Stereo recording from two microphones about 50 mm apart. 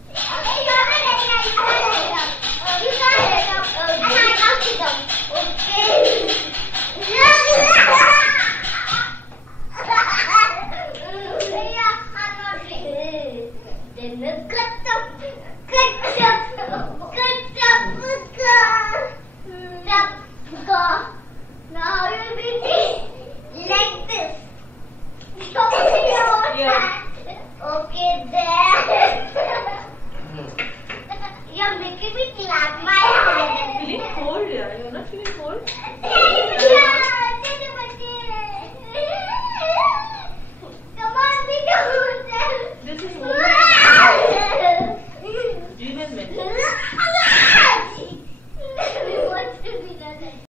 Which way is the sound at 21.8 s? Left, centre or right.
Left.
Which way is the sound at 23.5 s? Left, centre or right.
Left.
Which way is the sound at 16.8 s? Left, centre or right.
Left.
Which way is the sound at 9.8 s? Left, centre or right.
Left.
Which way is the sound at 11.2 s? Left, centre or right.
Left.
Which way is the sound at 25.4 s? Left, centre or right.
Left.